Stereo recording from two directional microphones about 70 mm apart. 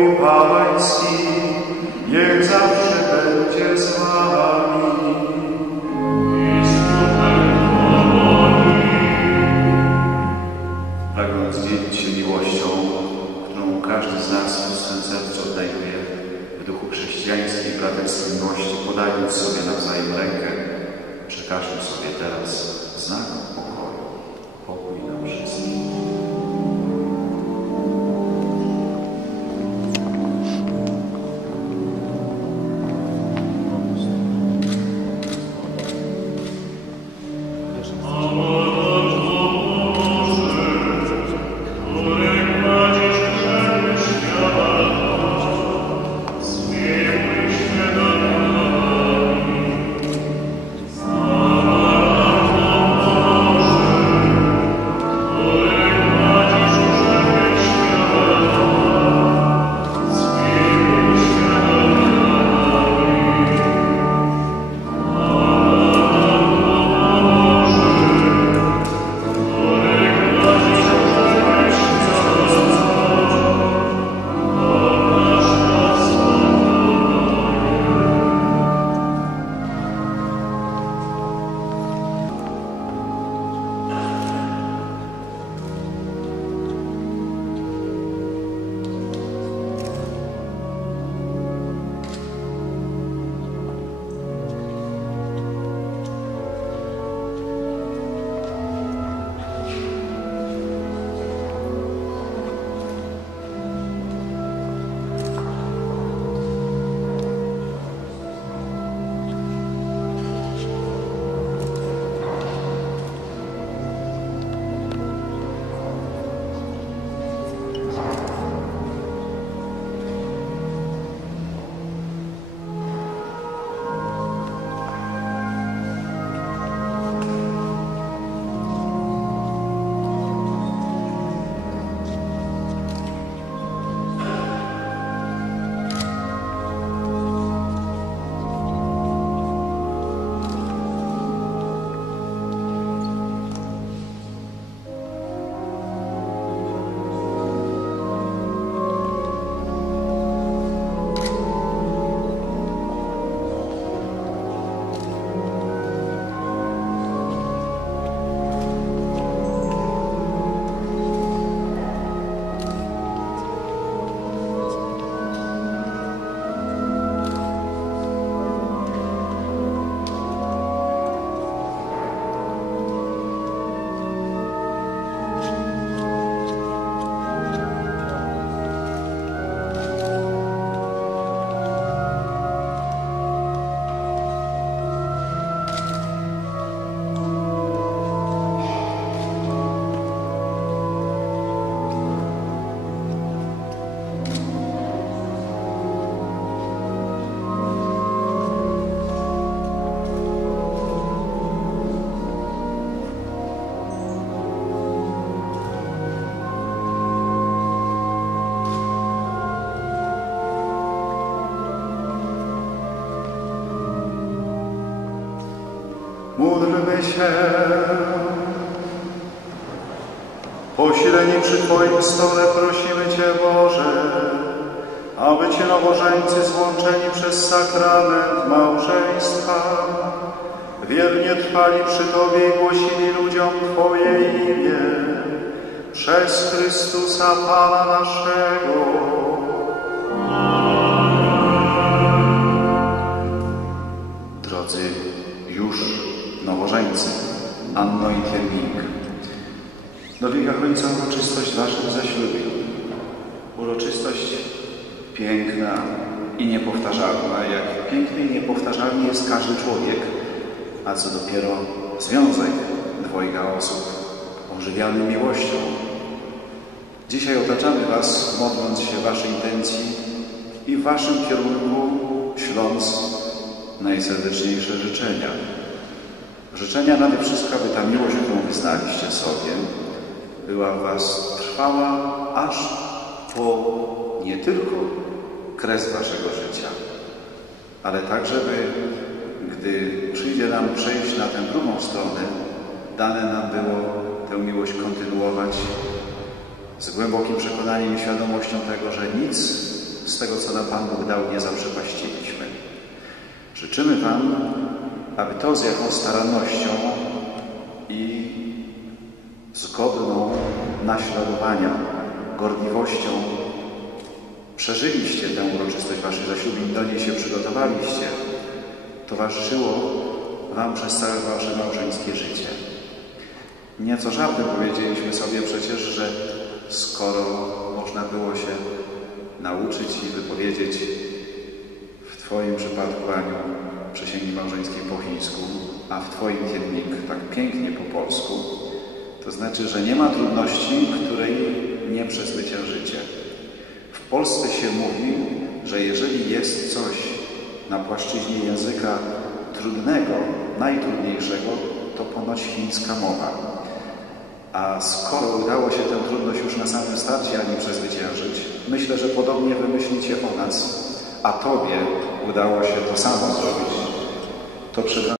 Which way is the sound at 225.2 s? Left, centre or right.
Left.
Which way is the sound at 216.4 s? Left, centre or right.
Left.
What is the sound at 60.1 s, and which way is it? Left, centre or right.
Music, centre.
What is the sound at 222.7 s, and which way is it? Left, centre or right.
A man's voice, left.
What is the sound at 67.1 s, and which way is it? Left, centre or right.
Music, centre.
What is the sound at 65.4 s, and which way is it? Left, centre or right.
Music, centre.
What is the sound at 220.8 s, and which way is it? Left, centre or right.
A man's voice, left.